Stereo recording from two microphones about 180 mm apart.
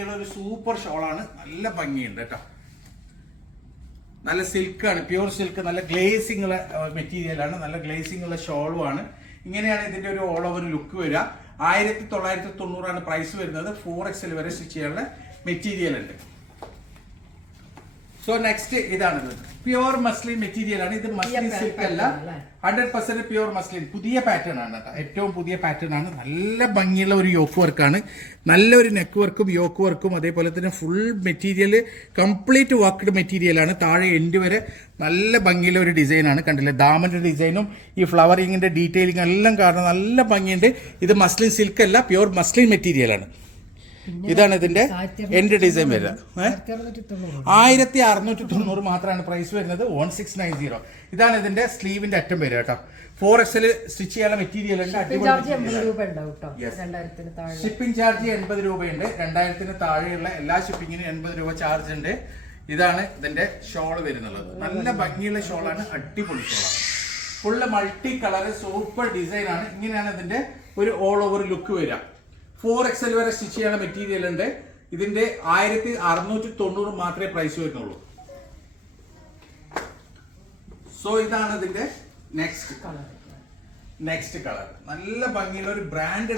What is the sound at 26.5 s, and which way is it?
A man's voice, 65° right (ahead or behind).